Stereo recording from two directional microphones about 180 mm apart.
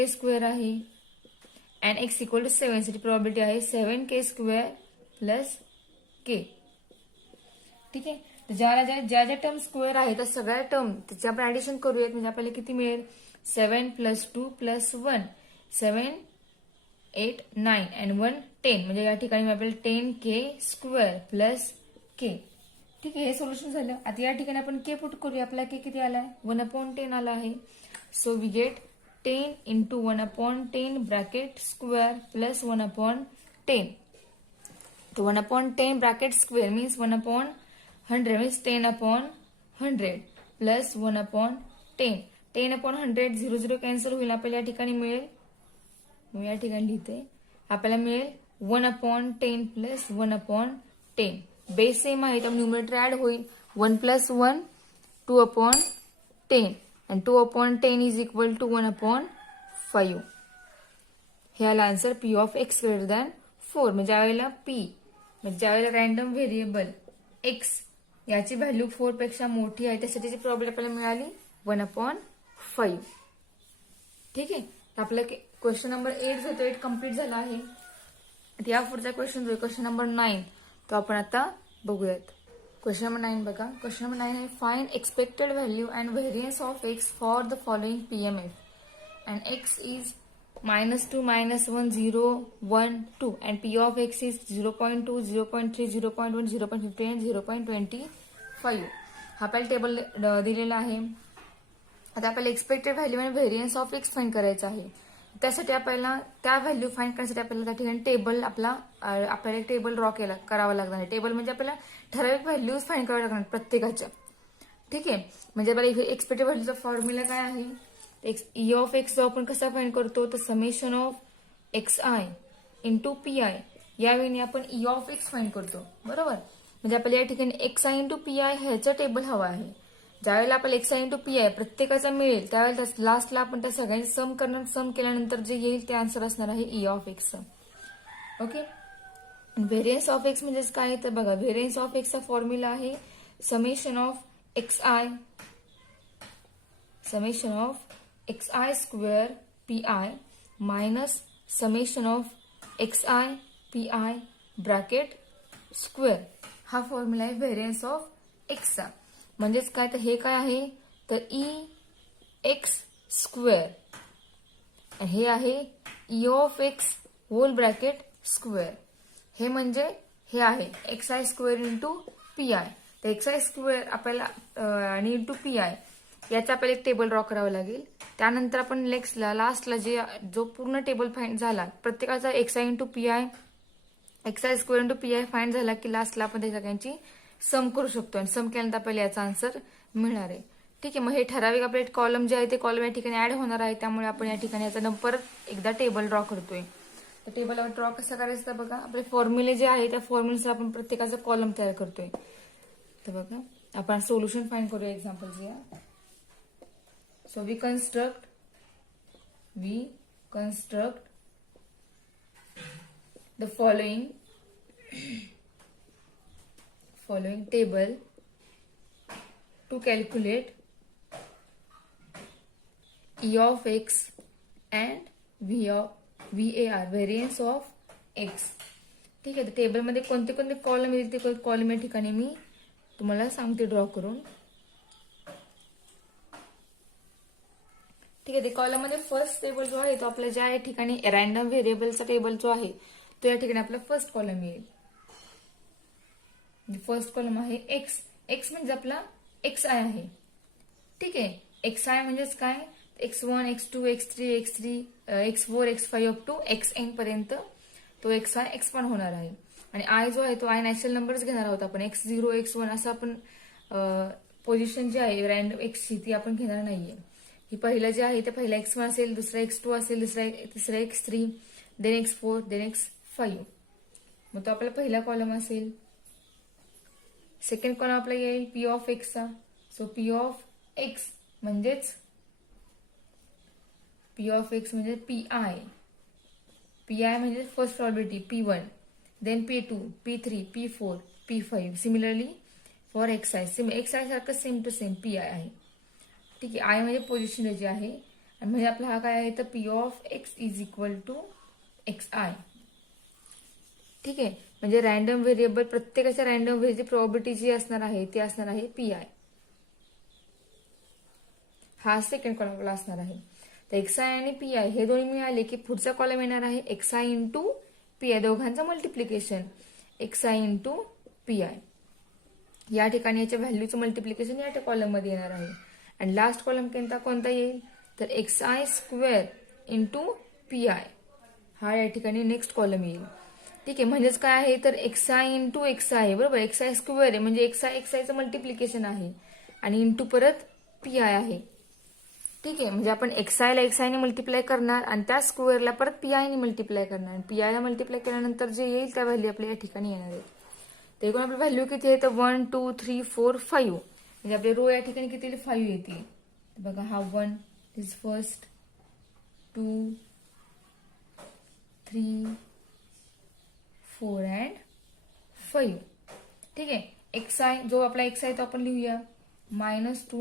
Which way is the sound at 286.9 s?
55° left (ahead or behind).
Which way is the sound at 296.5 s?
55° left (ahead or behind).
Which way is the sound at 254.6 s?
55° left (ahead or behind).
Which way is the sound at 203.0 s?
35° left (ahead or behind).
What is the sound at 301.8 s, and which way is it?
A woman's voice, 60° left (ahead or behind).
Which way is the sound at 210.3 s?
65° left (ahead or behind).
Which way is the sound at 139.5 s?
30° left (ahead or behind).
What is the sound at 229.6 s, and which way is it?
A woman's voice, 60° left (ahead or behind).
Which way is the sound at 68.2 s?
50° left (ahead or behind).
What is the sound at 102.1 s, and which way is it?
A woman's voice, 20° left (ahead or behind).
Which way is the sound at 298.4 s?
60° left (ahead or behind).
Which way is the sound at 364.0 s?
50° left (ahead or behind).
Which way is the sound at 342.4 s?
20° left (ahead or behind).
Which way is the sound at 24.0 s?
30° left (ahead or behind).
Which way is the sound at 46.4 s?
40° left (ahead or behind).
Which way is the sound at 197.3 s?
25° left (ahead or behind).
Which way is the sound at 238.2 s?
30° left (ahead or behind).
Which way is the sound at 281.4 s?
60° left (ahead or behind).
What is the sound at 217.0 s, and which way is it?
A woman's voice, 60° left (ahead or behind).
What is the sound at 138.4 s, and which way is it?
A woman's voice, 25° left (ahead or behind).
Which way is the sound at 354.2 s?
50° left (ahead or behind).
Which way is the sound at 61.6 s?
25° left (ahead or behind).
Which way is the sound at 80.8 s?
10° left (ahead or behind).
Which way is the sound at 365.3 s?
45° left (ahead or behind).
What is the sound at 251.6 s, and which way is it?
Speech, 55° left (ahead or behind).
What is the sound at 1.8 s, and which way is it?
A woman's voice, 40° left (ahead or behind).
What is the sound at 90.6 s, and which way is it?
A woman's voice, 45° left (ahead or behind).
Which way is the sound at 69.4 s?
50° left (ahead or behind).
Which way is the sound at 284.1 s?
60° left (ahead or behind).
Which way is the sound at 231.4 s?
60° left (ahead or behind).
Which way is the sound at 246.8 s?
55° left (ahead or behind).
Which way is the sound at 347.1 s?
25° left (ahead or behind).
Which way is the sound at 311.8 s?
55° left (ahead or behind).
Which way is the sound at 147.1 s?
35° left (ahead or behind).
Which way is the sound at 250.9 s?
55° left (ahead or behind).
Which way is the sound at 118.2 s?
35° left (ahead or behind).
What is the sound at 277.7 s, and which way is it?
A woman's voice, 60° left (ahead or behind).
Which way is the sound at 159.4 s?
25° left (ahead or behind).